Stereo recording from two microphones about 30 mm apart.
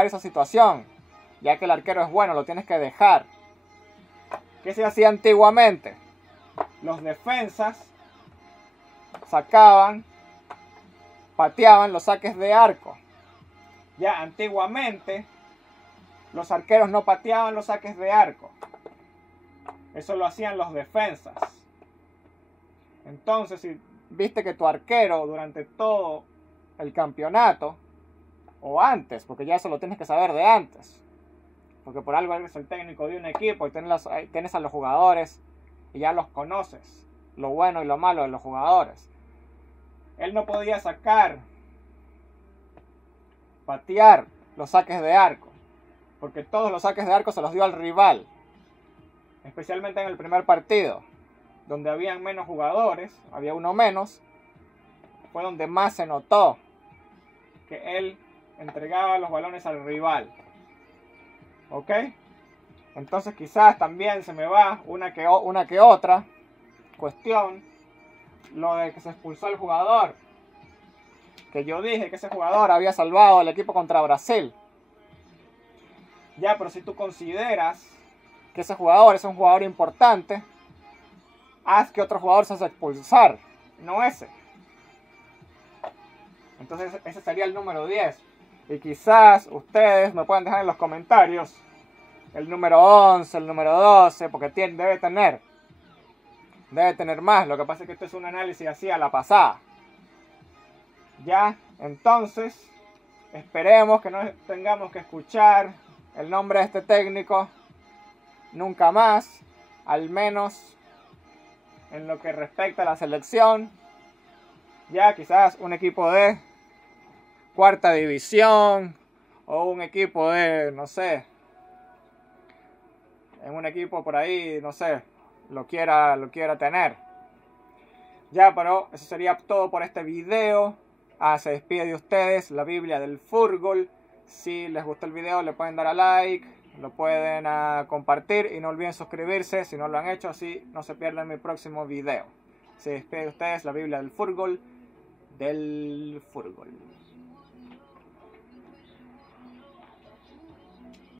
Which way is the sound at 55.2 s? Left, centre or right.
Centre.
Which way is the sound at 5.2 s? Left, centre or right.
Centre.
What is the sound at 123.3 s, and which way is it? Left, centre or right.
Speech, centre.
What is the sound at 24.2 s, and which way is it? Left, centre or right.
Speech, centre.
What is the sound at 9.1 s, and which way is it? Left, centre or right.
Music, centre.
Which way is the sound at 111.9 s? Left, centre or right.
Centre.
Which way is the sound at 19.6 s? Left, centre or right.
Centre.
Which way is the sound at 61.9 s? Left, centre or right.
Centre.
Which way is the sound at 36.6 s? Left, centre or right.
Centre.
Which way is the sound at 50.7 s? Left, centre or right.
Centre.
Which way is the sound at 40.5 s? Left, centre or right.
Centre.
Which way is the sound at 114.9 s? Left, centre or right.
Centre.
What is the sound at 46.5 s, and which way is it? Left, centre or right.
A man's voice, centre.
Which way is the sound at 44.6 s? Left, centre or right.
Centre.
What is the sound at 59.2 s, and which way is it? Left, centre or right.
A man's voice, centre.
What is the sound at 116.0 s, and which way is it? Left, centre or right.
Speech, centre.